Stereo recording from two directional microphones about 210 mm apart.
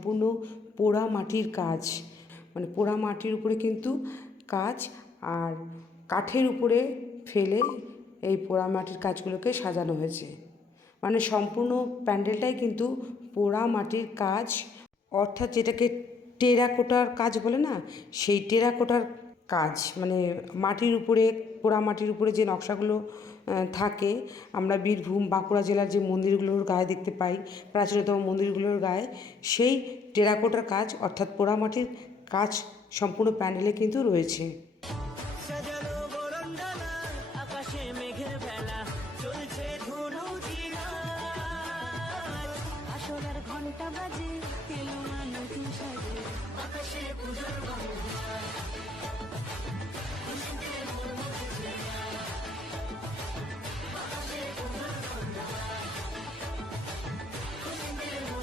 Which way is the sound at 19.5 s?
15° left (ahead or behind).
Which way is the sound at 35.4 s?
Centre (ahead or behind).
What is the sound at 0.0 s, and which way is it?
A woman's voice, 10° left (ahead or behind).